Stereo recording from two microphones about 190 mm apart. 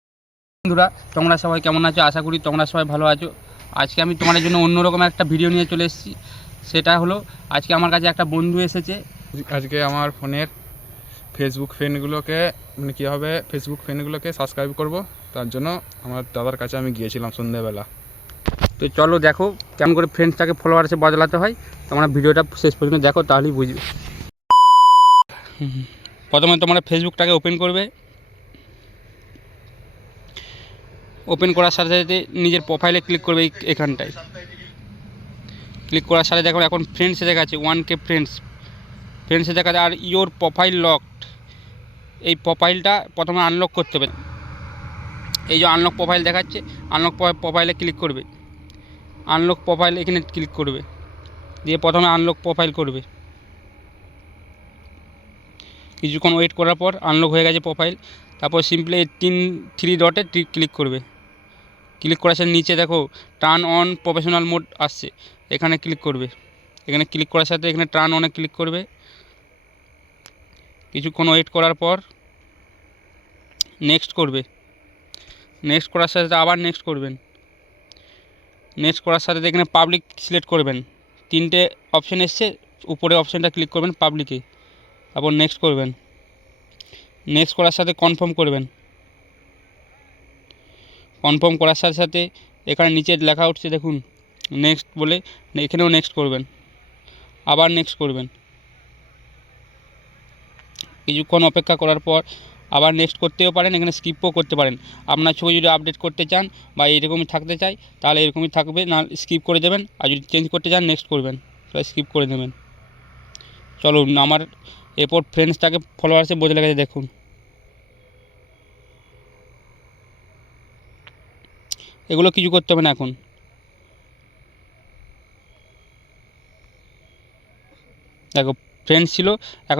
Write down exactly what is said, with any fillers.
বন্ধুরা তোমরা সবাই কেমন আছো? আশা করি তোমরা সবাই ভালো আছো। আজকে আমি তোমাদের জন্য অন্যরকম একটা ভিডিও নিয়ে চলে এসেছি। সেটা হলো আজকে আমার কাছে একটা বন্ধু এসেছে। আজকে আমার ফোনের ফেসবুক ফ্রেন্ডগুলোকে মানে কীভাবে ফেসবুক ফ্রেন্ডগুলোকে সাবস্ক্রাইব করব, তার জন্য আমার দাদার কাছে আমি গিয়েছিলাম সন্ধ্যেবেলা। তো চলো দেখো কেমন করে ফ্রেন্ডসটাকে ফলোয়ার্সে বদলাতে হয়। তোমরা ভিডিওটা শেষ পর্যন্ত দেখো, তাহলেই বুঝবে। প্রথমে তোমরা ফেসবুকটাকে ওপেন করবে। ওপেন করার সাথে সাথে নিজের প্রোফাইলে ক্লিক করবে। এখানটায় ক্লিক করার সাথে দেখো এখন ফ্রেন্ডসে দেখাচ্ছে ওয়ান কে ফ্রেন্ডস ফ্রেন্ডসে দেখাচ্ছে আর ইয়োর প্রোফাইল লকড। এই প্রোফাইলটা প্রথমে আনলক করতে হবে। এই যে আনলক প্রোফাইল দেখাচ্ছে, আনলক প্রোফাইলে ক্লিক করবে। আনলক প্রোফাইল এখানে ক্লিক করবে, দিয়ে প্রথমে আনলক প্রোফাইল করবে। কিছুক্ষণ ওয়েট করার পর আনলক হয়ে গেছে প্রোফাইল। তারপর সিম্পলি তিন থ্রি ডটে ক্লিক করবে। ক্লিক করার সাথে নিচে দেখো টার্ন অন প্রফেশনাল মোড আসছে, এখানে ক্লিক করবে। এখানে ক্লিক করার সাথে এখানে টার্ন অনে ক্লিক করবে। কিছুক্ষণ ওয়েট করার পর নেক্সট করবে। নেক্সট করার সাথে আবার নেক্সট করবেন। নেক্সট করার সাথে এখানে পাবলিক সিলেক্ট করবেন। তিনটে অপশান এসছে, উপরে অপশানটা ক্লিক করবেন পাবলিকে, তারপর নেক্সট করবেন। নেক্সট করার সাথে কনফার্ম করবেন। কনফার্ম করার সাথে সাথে এখানে নিচে লেখা উঠছে দেখুন নেক্সট বলে, এখানেও নেক্সট করবেন, আবার নেক্সট করবেন। কিছুক্ষণ অপেক্ষা করার পর আবার নেক্সট করতেও পারেন, এখানে স্কিপও করতে পারেন। আপনার ছবি যদি আপডেট করতে চান বা এরকমই থাকতে চাই তাহলে এরকমই থাকবে, না স্কিপ করে দেবেন। আর যদি চেঞ্জ করতে চান নেক্সট করবেন, তাহলে স্কিপ করে দেবেন। চলো আমার এরপর ফ্রেন্ডসটাকে ফলোয়ার্সে বদলে গেছে দেখুন। এগুলো কিছু করতে হবে না এখন। দেখো ফ্রেন্ডস ছিল, এখন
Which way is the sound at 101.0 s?
35° left (ahead or behind).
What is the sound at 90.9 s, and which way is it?
Speech, 40° left (ahead or behind).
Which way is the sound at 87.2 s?
40° left (ahead or behind).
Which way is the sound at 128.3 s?
30° left (ahead or behind).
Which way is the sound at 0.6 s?
15° left (ahead or behind).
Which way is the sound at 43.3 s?
25° left (ahead or behind).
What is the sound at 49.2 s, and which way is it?
Speech, 20° left (ahead or behind).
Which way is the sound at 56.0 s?
35° left (ahead or behind).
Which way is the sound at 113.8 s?
40° left (ahead or behind).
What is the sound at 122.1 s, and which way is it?
Speech, 40° left (ahead or behind).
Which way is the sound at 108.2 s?
40° left (ahead or behind).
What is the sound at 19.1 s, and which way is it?
Speech, centre (ahead or behind).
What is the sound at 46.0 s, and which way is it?
Speech, 20° left (ahead or behind).